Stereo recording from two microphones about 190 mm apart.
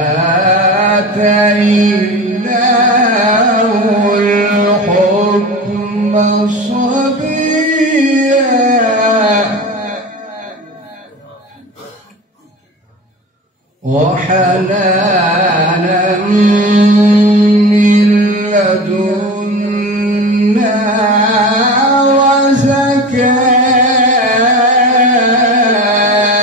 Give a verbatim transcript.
آتيناه الحكم صبيا وحنانا من لدنا وزكاة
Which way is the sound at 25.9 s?
40° right (ahead or behind).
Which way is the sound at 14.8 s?
40° right (ahead or behind).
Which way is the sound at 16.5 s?
40° right (ahead or behind).